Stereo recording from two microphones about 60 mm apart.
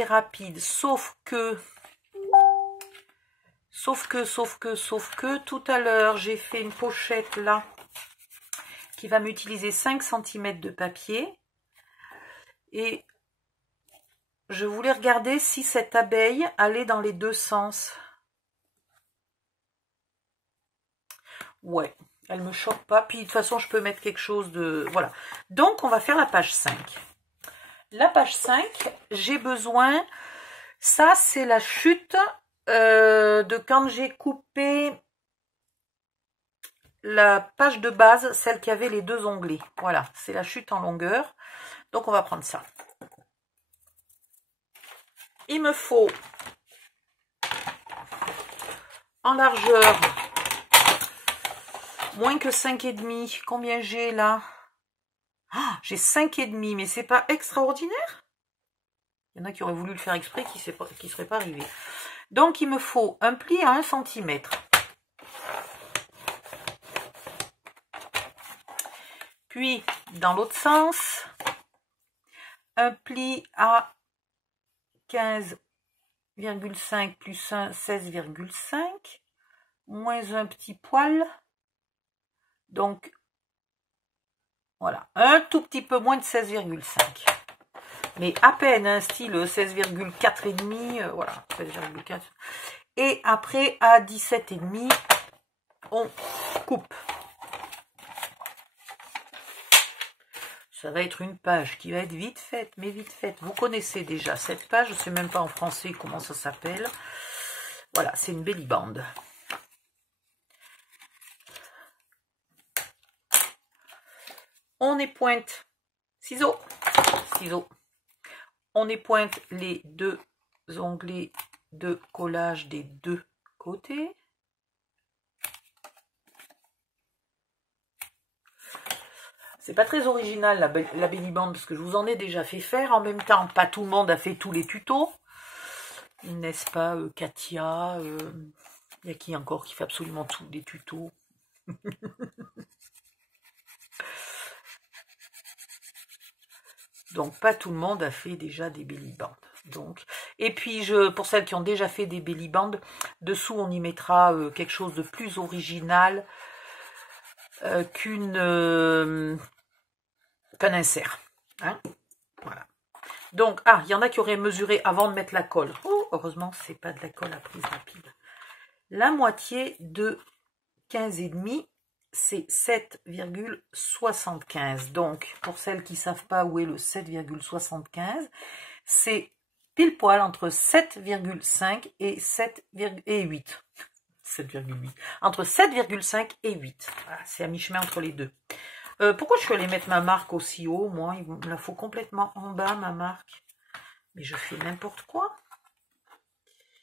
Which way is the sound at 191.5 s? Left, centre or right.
Right.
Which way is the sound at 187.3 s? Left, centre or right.
Centre.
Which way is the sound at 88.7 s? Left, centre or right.
Right.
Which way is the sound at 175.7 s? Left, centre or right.
Right.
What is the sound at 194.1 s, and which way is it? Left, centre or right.
Speech, centre.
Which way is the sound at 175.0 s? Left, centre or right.
Right.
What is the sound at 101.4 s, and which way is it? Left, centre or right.
Speech, right.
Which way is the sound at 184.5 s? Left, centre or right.
Centre.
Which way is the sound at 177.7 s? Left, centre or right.
Right.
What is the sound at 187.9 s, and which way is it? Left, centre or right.
Speech, centre.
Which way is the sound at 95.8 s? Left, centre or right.
Centre.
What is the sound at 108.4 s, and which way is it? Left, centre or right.
Speech, right.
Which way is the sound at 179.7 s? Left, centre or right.
Right.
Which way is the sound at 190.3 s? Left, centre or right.
Right.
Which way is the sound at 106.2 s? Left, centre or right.
Centre.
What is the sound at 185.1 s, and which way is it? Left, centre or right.
Speech, right.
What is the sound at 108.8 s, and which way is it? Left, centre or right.
Speech, centre.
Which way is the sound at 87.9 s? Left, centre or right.
Centre.